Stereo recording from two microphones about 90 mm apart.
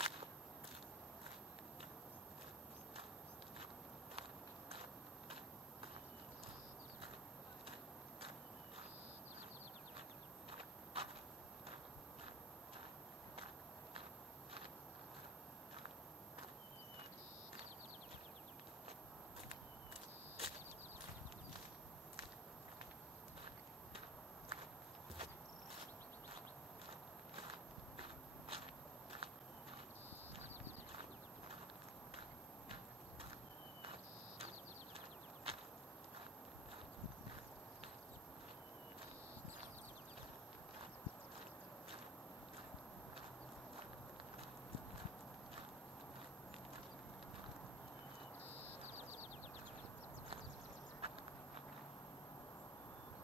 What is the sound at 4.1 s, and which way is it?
Walk, 90° right.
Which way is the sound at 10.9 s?
90° right.